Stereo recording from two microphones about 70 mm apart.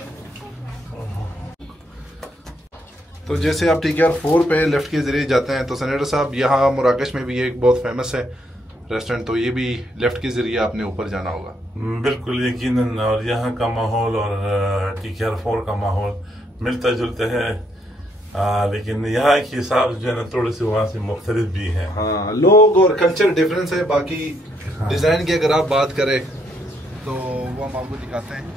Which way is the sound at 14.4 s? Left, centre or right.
Centre.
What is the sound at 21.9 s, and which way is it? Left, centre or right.
Speech, left.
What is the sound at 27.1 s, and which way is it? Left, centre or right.
Speech, right.